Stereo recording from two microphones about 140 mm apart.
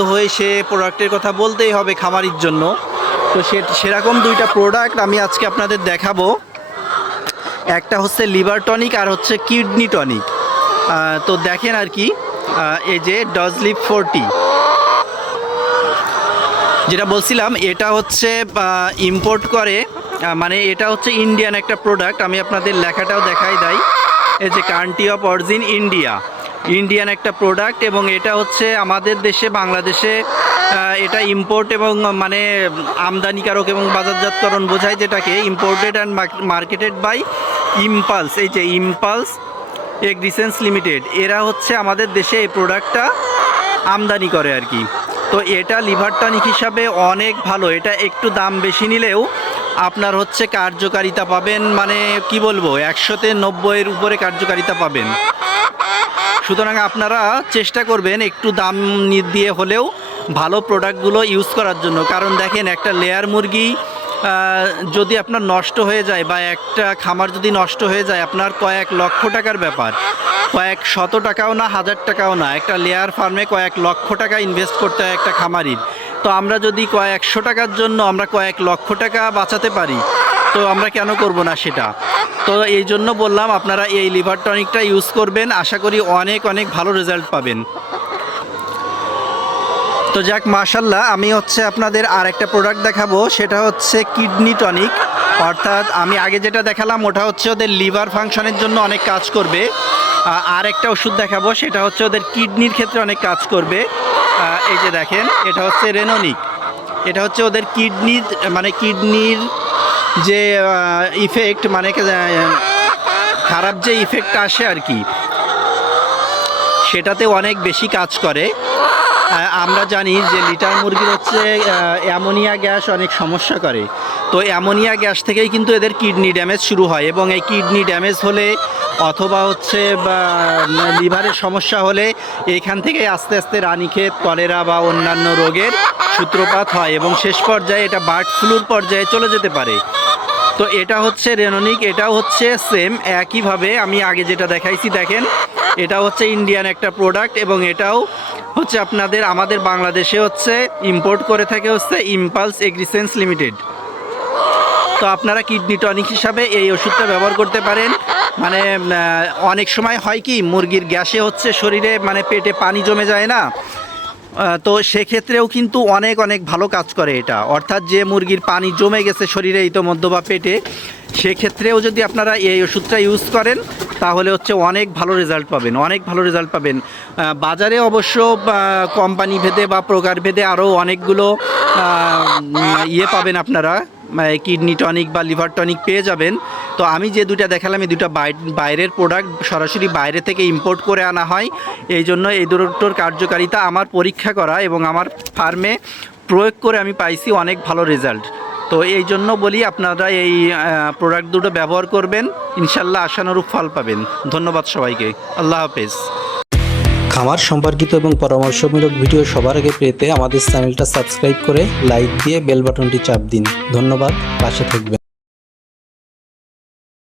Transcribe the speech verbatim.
হয়ে সে প্রোডাক্টের কথা বলতেই হবে খামারির জন্য। তো সে সেরকম দুইটা প্রোডাক্ট আমি আজকে আপনাদের দেখাবো। একটা হচ্ছে লিভার টনিক আর হচ্ছে কিডনি টনিক। তো দেখেন আর কি, এই যে ডজলিপ ফোরটি যেটা বলছিলাম, এটা হচ্ছে ইম্পোর্ট করে, মানে এটা হচ্ছে ইন্ডিয়ান একটা প্রোডাক্ট। আমি আপনাদের লেখাটাও দেখাই দেই, এই যে country of origin India, Indian একটা প্রোডাক্ট। এবং এটা হচ্ছে আমাদের দেশে বাংলাদেশে এটা ইম্পোর্ট এবং মানে আমদানিকারক এবং বাজারজাতকরণ বোঝায়, যেটাকে imported and marketed by impulse, এই যে ইম্পালস এগ্রিসেন্স লিমিটেড, এরা হচ্ছে আমাদের দেশে এই প্রোডাক্টটা আমদানি করে আর কি। তো এটা লিভার টনিক হিসাবে অনেক ভালো। এটা একটু দাম বেশি নিলেও আপনার হচ্ছে কার্যকারিতা পাবেন, মানে কি বলবো, একশোতে নব্বইয়ের উপরে কার্যকারিতা পাবেন। সুতরাং আপনারা চেষ্টা করবেন একটু দাম দিয়ে হলেও ভালো প্রোডাক্টগুলো ইউজ করার জন্য। কারণ দেখেন, একটা লেয়ার মুরগি যদি আপনার নষ্ট হয়ে যায় বা একটা খামার যদি নষ্ট হয়ে যায়, আপনার কয়েক লক্ষ টাকার ব্যাপার, কয়েক শত টাকাও না, হাজার টাকাও না, একটা লেয়ার ফার্মে কয়েক লক্ষ টাকা ইনভেস্ট করতে হয় একটা খামারির। তো আমরা যদি কয়েকশো টাকার জন্য আমরা কয়েক লক্ষ টাকা বাঁচাতে পারি, তো আমরা কেন করব না সেটা। তো এই জন্য বললাম আপনারা এই লিভার টনিকটা ইউজ করবেন, আশা করি অনেক অনেক ভালো রেজাল্ট পাবেন। তো যাক, মাশাল্লাহ, আমি হচ্ছে আপনাদের আর একটা প্রোডাক্ট দেখাবো, সেটা হচ্ছে কিডনি টনিক। অর্থাৎ আমি আগে যেটা দেখালাম ওটা হচ্ছে ওদের লিভার ফাংশনের জন্য অনেক কাজ করবে, আর একটা ওষুধ দেখাবো সেটা হচ্ছে ওদের কিডনির ক্ষেত্রে অনেক কাজ করবে। এই যে দেখেন, এটা হচ্ছে রেনোনিক, এটা হচ্ছে ওদের কিডনির মানে কিডনির যে ইফেক্ট, মানে খারাপ যে ইফেক্ট আসে আর কি, সেটাতে অনেক বেশি কাজ করে। আমরা জানি যে লিটার মুরগির হচ্ছে অ্যামোনিয়া গ্যাস অনেক সমস্যা করে। তো অ্যামোনিয়া গ্যাস থেকেই কিন্তু এদের কিডনি ড্যামেজ শুরু হয়, এবং এই কিডনি ড্যামেজ হলে অথবা হচ্ছে বা লিভারের সমস্যা হলে এইখান থেকে আস্তে আস্তে রানীক্ষেত, কলেরা বা অন্যান্য রোগের সূত্রপাত হয়, এবং শেষ পর্যায়ে এটা বার্ড ফ্লুর পর্যায়ে চলে যেতে পারে। তো এটা হচ্ছে রেনোনিক, এটাও হচ্ছে সেম একইভাবে আমি আগে যেটা দেখাইছি। দেখেন, এটা হচ্ছে ইন্ডিয়ান একটা প্রোডাক্ট, এবং এটাও হচ্ছে আপনাদের আমাদের বাংলাদেশে হচ্ছে ইম্পোর্ট করে থাকে হচ্ছে ইম্পালস এগ্রিসেন্স লিমিটেড। তো আপনারা কিডনি টনিক হিসাবে এই ওষুধটা ব্যবহার করতে পারেন। মানে অনেক সময় হয় কি, মুরগির গ্যাসে হচ্ছে শরীরে মানে পেটে পানি জমে যায় না, তো সেক্ষেত্রেও কিন্তু অনেক অনেক ভালো কাজ করে এটা। অর্থাৎ যে মুরগির পানি জমে গেছে শরীরে ইতোমধ্যে বা পেটে, সেক্ষেত্রেও যদি আপনারা এই ওষুধটা ইউজ করেন তাহলে হচ্ছে অনেক ভালো রেজাল্ট পাবেন, অনেক ভালো রেজাল্ট পাবেন। বাজারে অবশ্য কোম্পানি ভেদে বা প্রকার ভেদে আরও অনেকগুলো ইয়ে পাবেন আপনারা, কিডনি টনিক বা লিভার টনিক পেয়ে যাবেন। তো আমি যে দুটা দেখালাম এই দুটা বাইরের প্রোডাক্ট, সরাসরি বাইরে থেকে ইম্পোর্ট করে আনা হয়। এই জন্য এই দুটোর কার্যকারিতা আমার পরীক্ষা করা এবং আমার ফার্মে প্রয়োগ করে আমি পাইছি অনেক ভালো রেজাল্ট। তো এই জন্য বলি আপনারা এই প্রোডাক্ট দুটো ব্যবহার করবেন, ইনশাল্লাহ আশানুরূপ ফল পাবেন। ধন্যবাদ সবাইকে, আল্লাহ হাফেজ। খামার সম্পর্কিত এবং পরামর্শমূলক ভিডিও সবার আগে পেতে আমাদের চ্যানেলটা সাবস্ক্রাইব করে লাইক দিয়ে বেল বাটনটি চাপ দিন। ধন্যবাদ, পাশে থাকবেন।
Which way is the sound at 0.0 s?
Centre (ahead or behind).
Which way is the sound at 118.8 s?
40° left (ahead or behind).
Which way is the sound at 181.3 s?
35° left (ahead or behind).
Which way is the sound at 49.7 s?
5° left (ahead or behind).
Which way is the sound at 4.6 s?
30° left (ahead or behind).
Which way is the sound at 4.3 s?
15° left (ahead or behind).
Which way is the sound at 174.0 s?
15° left (ahead or behind).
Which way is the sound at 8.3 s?
10° left (ahead or behind).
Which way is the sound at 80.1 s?
20° left (ahead or behind).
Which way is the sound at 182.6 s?
5° left (ahead or behind).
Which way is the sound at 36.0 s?
15° left (ahead or behind).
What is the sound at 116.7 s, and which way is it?
Speech, 5° left (ahead or behind).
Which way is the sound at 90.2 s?
10° left (ahead or behind).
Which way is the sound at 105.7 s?
15° left (ahead or behind).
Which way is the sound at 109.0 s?
Centre (ahead or behind).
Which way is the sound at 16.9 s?
5° left (ahead or behind).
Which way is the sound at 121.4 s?
5° right (ahead or behind).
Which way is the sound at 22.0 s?
10° left (ahead or behind).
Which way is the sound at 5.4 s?
Centre (ahead or behind).